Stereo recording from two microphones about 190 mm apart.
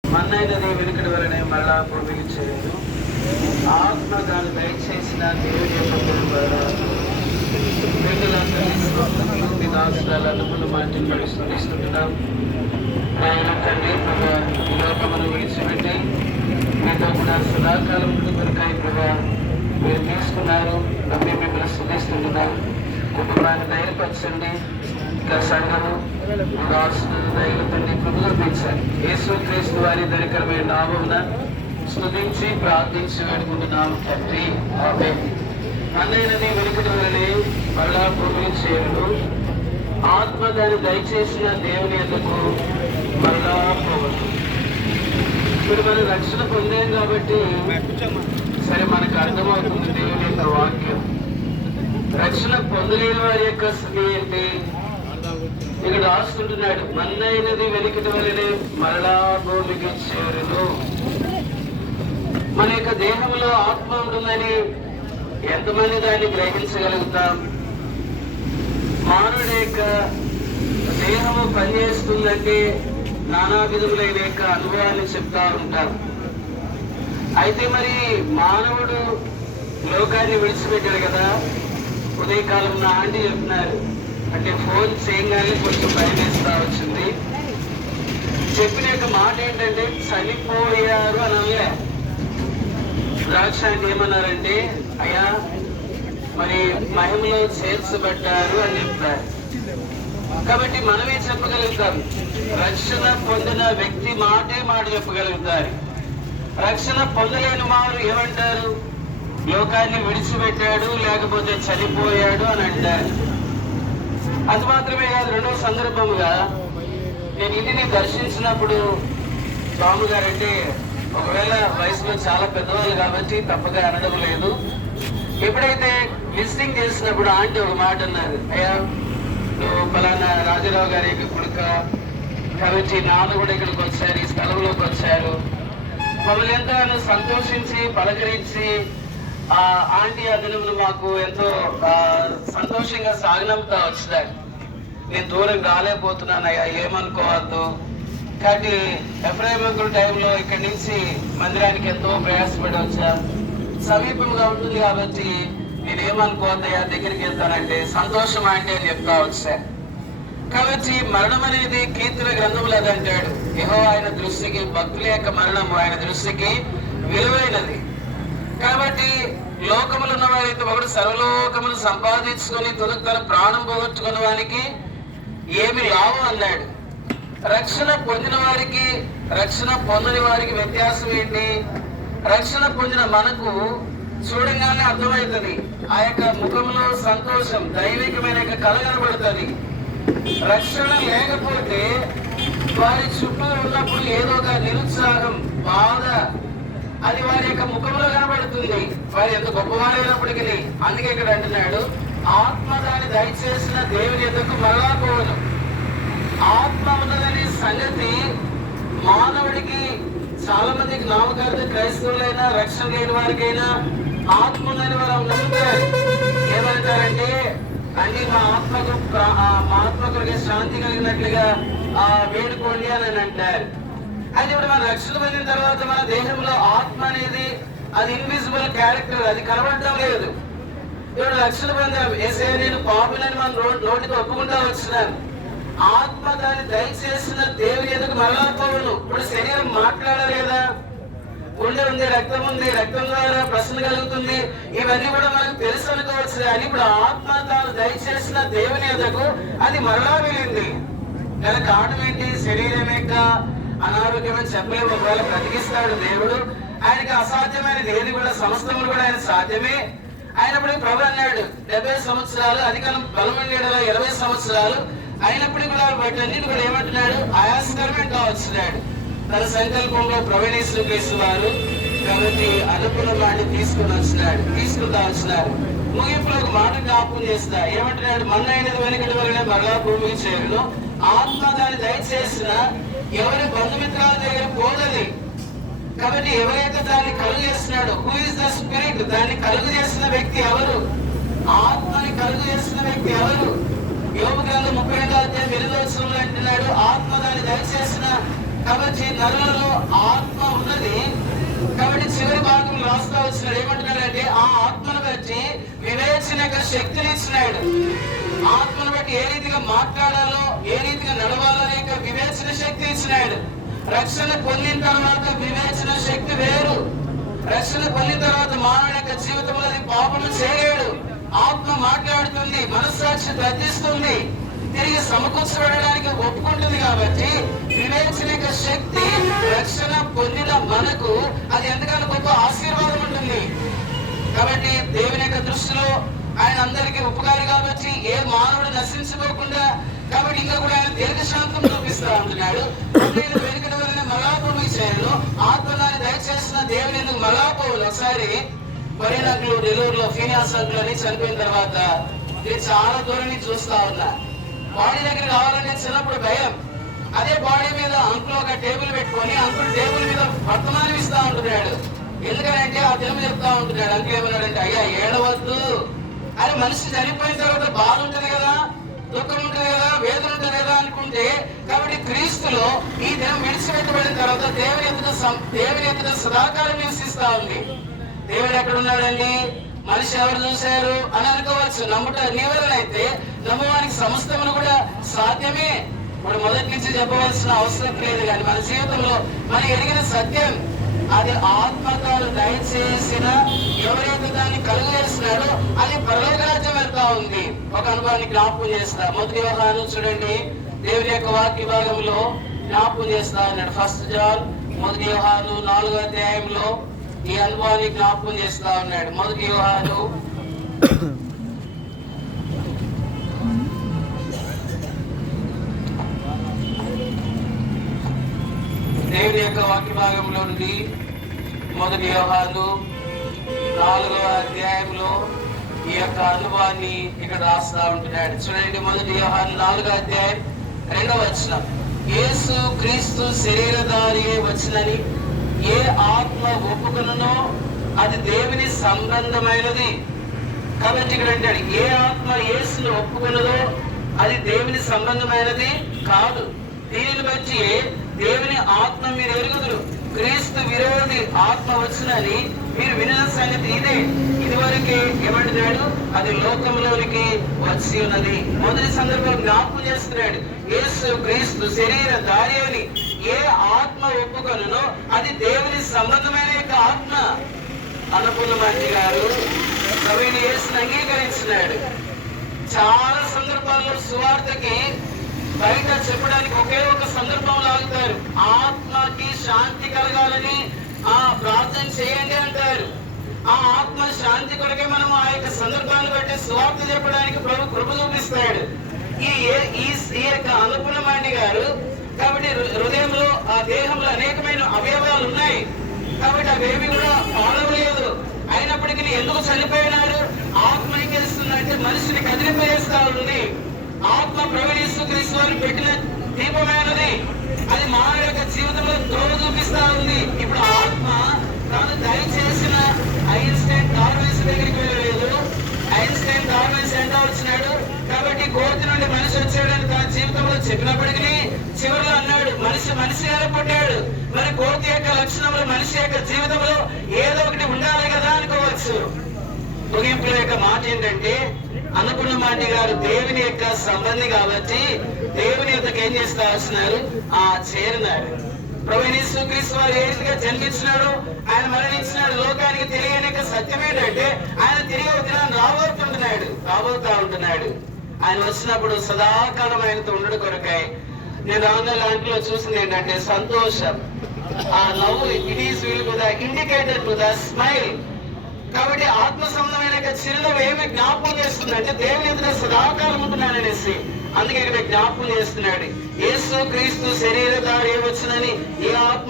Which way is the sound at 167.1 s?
30° left (ahead or behind).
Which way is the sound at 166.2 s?
35° left (ahead or behind).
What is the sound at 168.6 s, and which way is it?
Vehicle, 30° left (ahead or behind).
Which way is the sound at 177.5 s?
30° left (ahead or behind).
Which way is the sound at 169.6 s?
30° left (ahead or behind).